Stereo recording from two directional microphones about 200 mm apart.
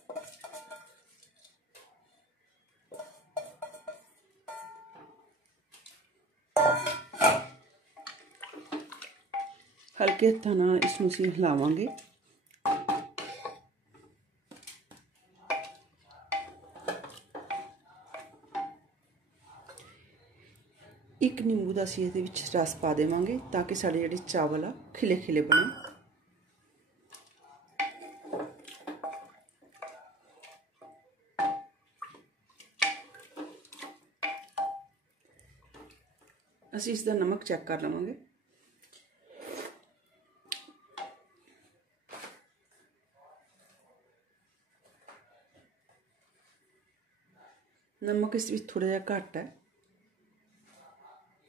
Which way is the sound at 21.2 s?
35° right (ahead or behind).